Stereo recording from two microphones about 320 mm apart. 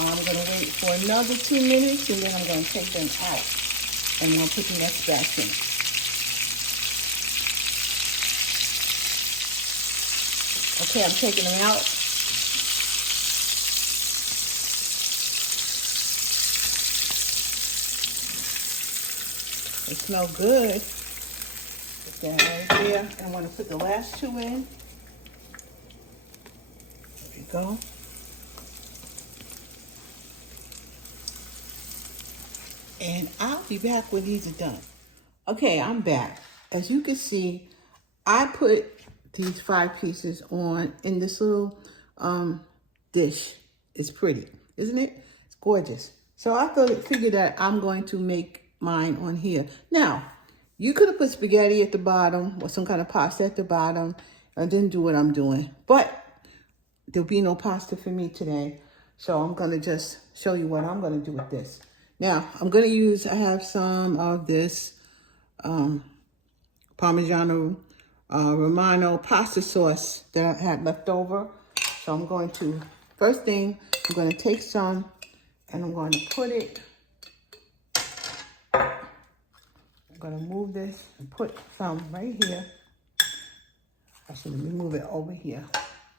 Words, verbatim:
I'm going to wait for another two minutes, and then I'm going to take them out. And I'm going to put the next batch in. Okay, I'm taking them out. They smell good. Put that right there. And I'm going to put the last two in. There you go. And I'll be back when these are done. Okay, I'm back. As you can see, I put these five pieces on in this little um, dish. It's pretty, isn't it? It's gorgeous. So I thought, figured that I'm going to make mine on here. Now, you could have put spaghetti at the bottom or some kind of pasta at the bottom. I didn't do what I'm doing, but there'll be no pasta for me today. So I'm gonna just show you what I'm gonna do with this. Now, I'm going to use, I have some of this um, Parmigiano uh, Romano pasta sauce that I had left over. So I'm going to, first thing, I'm going to take some and I'm going to put it, I'm going to move this and put some right here. I should move it over here.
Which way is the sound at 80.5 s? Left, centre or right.
Centre.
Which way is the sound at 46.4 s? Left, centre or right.
Centre.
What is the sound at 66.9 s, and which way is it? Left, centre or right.
Speech, centre.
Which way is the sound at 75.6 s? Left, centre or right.
Centre.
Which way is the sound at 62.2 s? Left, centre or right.
Centre.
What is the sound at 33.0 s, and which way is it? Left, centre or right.
Speech, right.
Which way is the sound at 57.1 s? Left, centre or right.
Centre.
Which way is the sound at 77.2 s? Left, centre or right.
Centre.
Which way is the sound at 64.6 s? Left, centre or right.
Centre.